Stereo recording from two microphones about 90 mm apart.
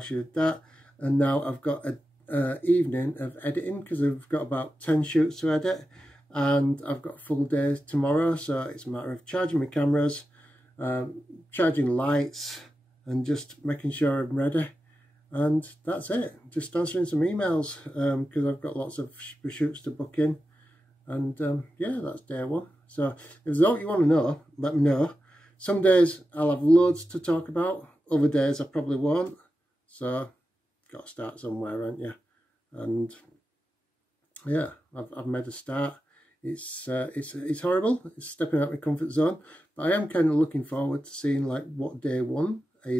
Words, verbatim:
shoot that, and now I've got a uh, evening of editing because I've got about ten shoots to edit, and I've got full days tomorrow, so it's a matter of charging my cameras, um, charging lights, and just making sure I'm ready. And that's it, just answering some emails because um, I've got lots of sh shoots to book in. And um, yeah, that's day one. So if there's all you want to know, let me know. Some days I'll have loads to talk about, other days I probably won't. So got to start somewhere, haven't you? And yeah, I've, I've made a start. It's uh, it's it's horrible. It's stepping out of my comfort zone, but I am kind of looking forward to seeing like what day one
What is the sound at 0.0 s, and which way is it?
Speech, 10° left (ahead or behind).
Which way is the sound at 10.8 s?
20° left (ahead or behind).